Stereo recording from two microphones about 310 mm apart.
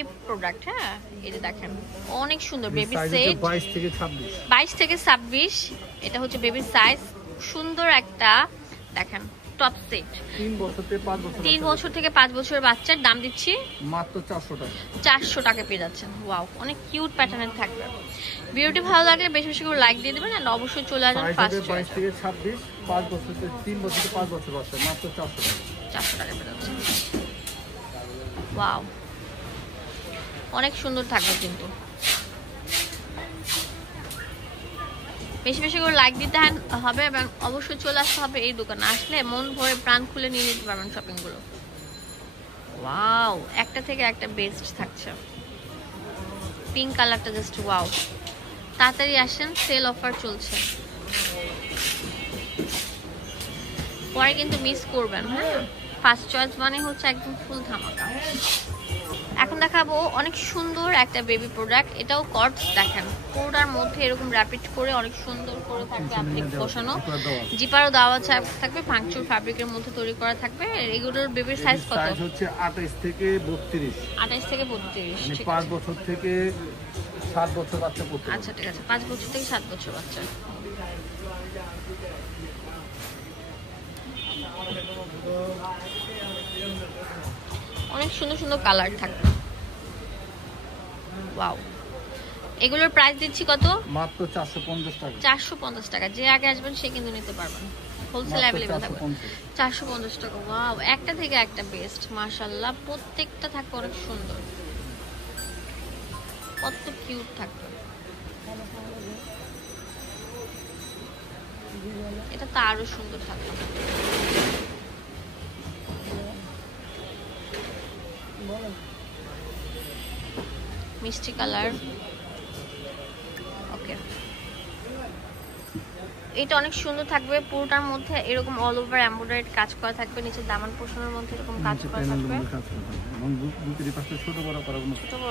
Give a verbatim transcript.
Product. হ্যাঁ এই যে দেখেন অনেক সুন্দর বেবি সেট, বাইশ থেকে ছাব্বিশ বাইশ থেকে ছাব্বিশ। এটা হচ্ছে বেবি সাইজ, সুন্দর একটা দেখেন টপ সেট। তিন বছর থেকে পাঁচ বছর তিন বছর থেকে পাঁচ বছরের বাচ্চার দাম দিচ্ছি মাত্র চারশো টাকা। চারশো টাকা পেয়ে যাচ্ছেন। ওয়াও অনেক কিউট প্যাটার্নের থাকবে। ভিডিওটি ভালো লাগলে বেশি বেশি করে লাইক দিয়ে দিবেন, আর অবশ্যই চলে আসবেন ফার্স্ট বাইশ থেকে ছাব্বিশ, পাঁচ বছর থেকে তিন বছর থেকে পাঁচ বছর বাচ্চা মাত্র চারশো টাকা। চারশো টাকা পেয়ে যাচ্ছেন। ওয়াও অনেক সুন্দর থাকবে কিন্তু। বেশি বেশি করে লাইক দিতে হবে এবং অবশ্যই চলে আসতে হবে এই দোকানে। আসলে মন ভরে প্রাণ খুলে নিয়ে নিতে পারবেন শপিং গুলো। ওয়াও একটা থেকে একটা বেস্ট থাকছে। পিঙ্ক কালারটা জাস্ট ওয়াও। তাড়াতাড়ি আসেন, সেল অফার চলছে, পরে কিন্তু মিস করবেন। হ্যাঁ ফার্স্ট চয়েস মানে হচ্ছে একদম ফুল ধামাকা। এখন দেখাবো অনেক সুন্দর একটা বেবি প্রোডাক্ট। এটাও কর্ডস দেখেন, পুরোটার মধ্যে এরকম র্যাপিড করে অনেক সুন্দর করে থাকবে অ্যাপ্লিক বসানো, জিপারও দেওয়া থাকবে, ভাঙচুর ফ্যাব্রিকের মধ্যে তৈরি করা থাকবে। এগুলোর বেবির সাইজ কত? সাইজ হচ্ছে আঠাশ থেকে বত্রিশ। আঠাশ থেকে বত্রিশ, ঠিক আছে। পাঁচ বছর থেকে সাত বছর বাচ্চা পড়তে। আচ্ছা ঠিক আছে, পাঁচ বছর থেকে সাত বছর বাচ্চা। অনেক সুন্দর সুন্দর কালার থাকবে। ওয়াও এগুলোর প্রাইস দিচ্ছি কত? মাত্র চারশো পঞ্চাশ টাকা। চারশো পঞ্চাশ টাকা। যে আগে আসবেন সে কিন্তু নিতে পারবেন, হোলসেল अवेलेबल থাকবে। চারশো পঞ্চাশ টাকা। ওয়াও একটা থেকে একটা বেস্ট মাশাআল্লাহ। প্রত্যেকটা থাকবে অনেক সুন্দর, কত কিউট থাকবে। এটা তো আরো সুন্দর থাকবে। মিষ্টি কালার। ওকে এটা অনেক সুন্দর থাকবে। পুরোটার মধ্যে এরকম অল ওভার এমব্রয়ডারি কাজ করা থাকবে, নিচে দামান পোষণের মধ্যে এরকম কাজ করা থাকবে এবং বুকের পাশে ছোট বড় করা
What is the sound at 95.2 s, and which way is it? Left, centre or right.
A woman's voice, centre.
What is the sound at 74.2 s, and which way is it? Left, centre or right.
A woman's voice, centre.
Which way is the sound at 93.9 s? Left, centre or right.
Centre.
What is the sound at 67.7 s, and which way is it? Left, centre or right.
A woman's voice, centre.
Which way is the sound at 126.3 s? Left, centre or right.
Centre.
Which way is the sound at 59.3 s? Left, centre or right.
Centre.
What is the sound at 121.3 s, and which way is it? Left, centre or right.
A woman's voice, centre.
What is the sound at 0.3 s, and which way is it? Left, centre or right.
Speech, centre.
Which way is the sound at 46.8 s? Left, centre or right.
Centre.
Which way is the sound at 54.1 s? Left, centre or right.
Centre.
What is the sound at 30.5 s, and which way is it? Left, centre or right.
Speech, centre.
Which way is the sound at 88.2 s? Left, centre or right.
Centre.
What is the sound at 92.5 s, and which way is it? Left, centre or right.
A woman's voice, centre.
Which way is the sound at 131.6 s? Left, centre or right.
Centre.